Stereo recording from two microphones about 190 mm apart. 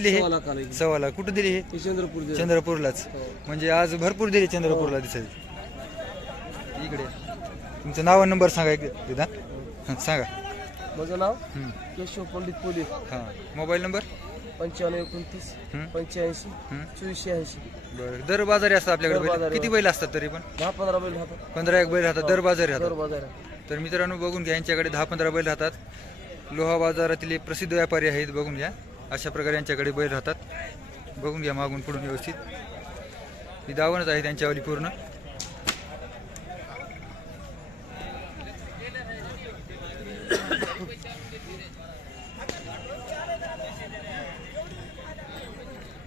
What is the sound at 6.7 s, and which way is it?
Speech, 15° right (ahead or behind).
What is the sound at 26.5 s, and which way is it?
A man's voice, centre (ahead or behind).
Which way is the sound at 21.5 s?
5° right (ahead or behind).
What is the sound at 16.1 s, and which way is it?
Speech, 35° right (ahead or behind).